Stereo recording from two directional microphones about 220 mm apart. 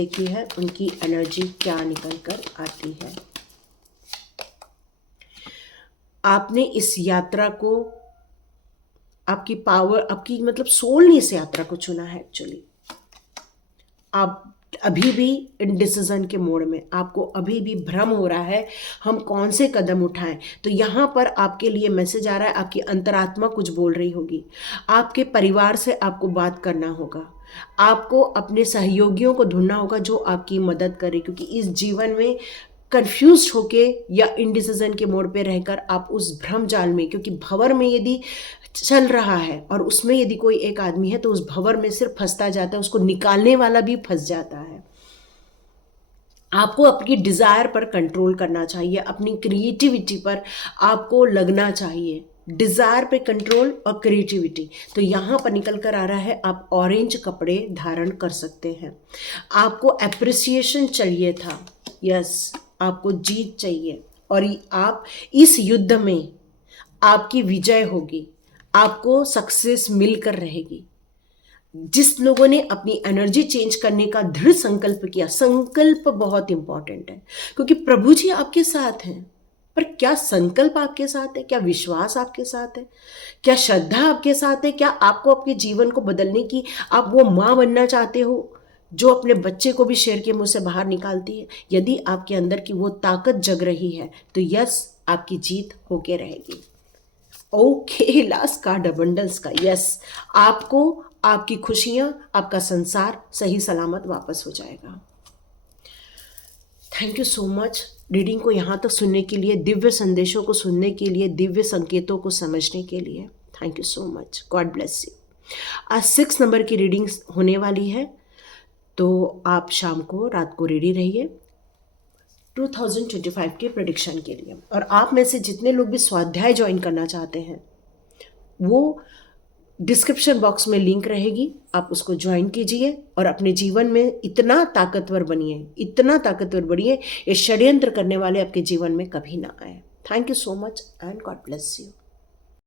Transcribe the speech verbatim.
देखी है उनकी एनर्जी क्या निकल कर आती है। आपने इस यात्रा को, आपकी पावर, आपकी मतलब सोल ने इस यात्रा को चुना है। एक्चुअली आप अभी भी इंडिसिजन के मोड में, आपको अभी भी भ्रम हो रहा है हम कौन से कदम उठाएं। तो यहाँ पर आपके लिए मैसेज आ रहा है, आपकी अंतरात्मा कुछ बोल रही होगी। आपके परिवार से आपको बात करना होगा, आपको अपने सहयोगियों को ढूंढना होगा जो आपकी मदद करे, क्योंकि इस जीवन में कंफ्यूज होके या इंडिसिजन के मोड पे रहकर आप उस भ्रम जाल में, क्योंकि भंवर में यदि चल रहा है और उसमें यदि कोई एक आदमी है तो उस भंवर में सिर्फ फंसता जाता है, उसको निकालने वाला भी फंस जाता है। आपको अपनी डिज़ायर पर कंट्रोल करना चाहिए, अपनी क्रिएटिविटी पर आपको लगना चाहिए। डिज़ायर पे कंट्रोल और क्रिएटिविटी। तो यहाँ पर निकल कर आ रहा है आप ऑरेंज कपड़े धारण कर सकते हैं। आपको अप्रिसिएशन चाहिए था, यस, आपको जीत चाहिए और आप इस युद्ध में आपकी विजय होगी, आपको सक्सेस मिलकर रहेगी। जिस लोगों ने अपनी एनर्जी चेंज करने का दृढ़ संकल्प किया, संकल्प बहुत इंपॉर्टेंट है, क्योंकि प्रभु जी आपके साथ हैं, पर क्या संकल्प आपके साथ है? क्या विश्वास आपके साथ है? क्या श्रद्धा आपके साथ है? क्या आपको अपने जीवन को बदलने की, आप वो माँ बनना चाहते हो जो अपने बच्चे को भी शेर के मुंह से बाहर निकालती है? यदि आपके अंदर की वो ताकत जग रही है तो यस, आपकी जीत होके रहेगी। ओके, लास्ट कार्ड अबंडेंस का। यस, आपको आपकी खुशियां, आपका संसार सही सलामत वापस हो जाएगा। Thank you so much reading को यहाँ तक सुनने के लिए, दिव्य संदेशों को सुनने के लिए, दिव्य संकेतों को समझने के लिए। Thank you so much, God bless you. आज सिक्स नंबर की रीडिंग होने वाली है, तो आप शाम को, रात को रेडी रहिए दो हज़ार पच्चीस के प्रेडिक्शन के लिए। और आप में से जितने लोग भी स्वाध्याय ज्वाइन करना चाहते हैं, वो डिस्क्रिप्शन बॉक्स में लिंक रहेगी, आप उसको ज्वाइन कीजिए और अपने जीवन में इतना ताकतवर बनिए, इतना ताकतवर बनिए, ये षड्यंत्र करने वाले आपके जीवन में कभी ना आए। Thank you so much and God bless you.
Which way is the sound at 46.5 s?
50° left (ahead or behind).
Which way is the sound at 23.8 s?
50° left (ahead or behind).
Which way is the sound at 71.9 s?
55° left (ahead or behind).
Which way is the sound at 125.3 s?
35° left (ahead or behind).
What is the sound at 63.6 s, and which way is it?
A woman's voice, 40° left (ahead or behind).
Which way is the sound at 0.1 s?
30° left (ahead or behind).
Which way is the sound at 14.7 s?
55° left (ahead or behind).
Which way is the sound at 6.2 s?
50° left (ahead or behind).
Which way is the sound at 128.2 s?
40° left (ahead or behind).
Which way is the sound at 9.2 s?
50° left (ahead or behind).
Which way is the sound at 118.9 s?
55° left (ahead or behind).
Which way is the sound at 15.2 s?
45° left (ahead or behind).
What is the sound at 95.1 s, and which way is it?
Speech, 35° left (ahead or behind).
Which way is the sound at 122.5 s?
25° left (ahead or behind).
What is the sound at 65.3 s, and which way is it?
Speech, 55° left (ahead or behind).